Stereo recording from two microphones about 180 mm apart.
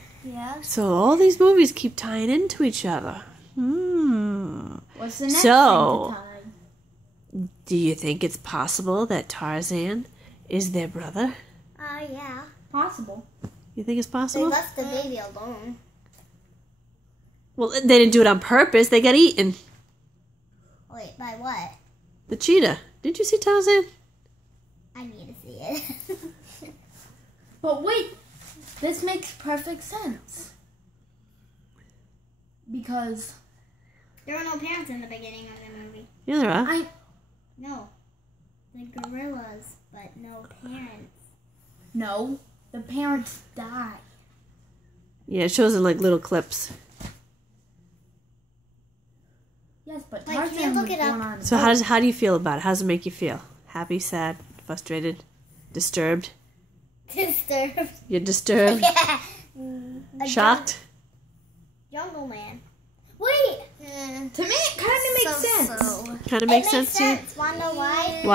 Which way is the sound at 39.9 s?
45° left (ahead or behind).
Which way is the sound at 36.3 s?
5° right (ahead or behind).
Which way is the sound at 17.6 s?
Centre (ahead or behind).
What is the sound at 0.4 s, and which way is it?
A woman's voice, 10° right (ahead or behind).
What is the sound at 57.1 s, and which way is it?
A woman's voice, 35° left (ahead or behind).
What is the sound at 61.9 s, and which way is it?
A child's voice, 30° left (ahead or behind).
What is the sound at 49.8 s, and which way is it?
A woman's voice, 15° right (ahead or behind).